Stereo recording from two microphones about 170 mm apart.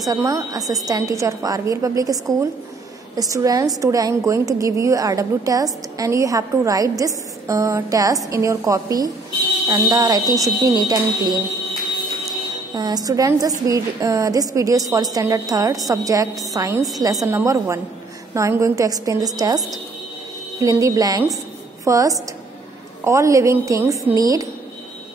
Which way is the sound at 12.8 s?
25° right (ahead or behind).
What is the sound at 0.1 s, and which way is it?
A woman's voice, 20° right (ahead or behind).